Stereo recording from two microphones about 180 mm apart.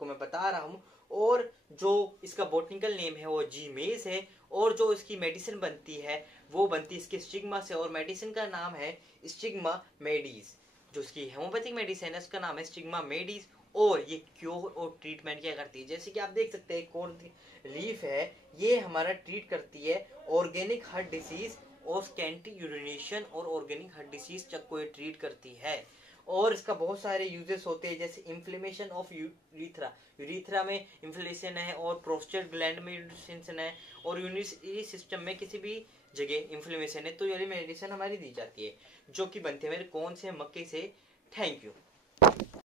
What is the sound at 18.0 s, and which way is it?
Speech, 20° right (ahead or behind).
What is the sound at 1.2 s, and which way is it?
Speech, 5° right (ahead or behind).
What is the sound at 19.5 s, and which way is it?
Speech, 15° right (ahead or behind).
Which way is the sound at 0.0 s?
Centre (ahead or behind).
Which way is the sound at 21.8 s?
10° right (ahead or behind).